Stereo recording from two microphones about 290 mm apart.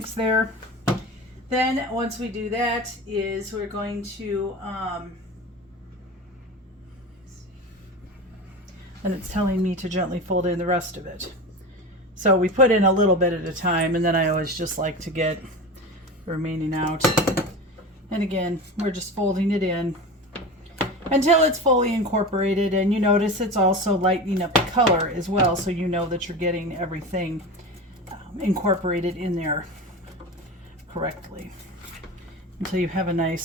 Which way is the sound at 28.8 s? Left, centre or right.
Right.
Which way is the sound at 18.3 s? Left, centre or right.
Right.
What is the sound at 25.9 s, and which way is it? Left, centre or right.
Speech, right.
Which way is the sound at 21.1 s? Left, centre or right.
Right.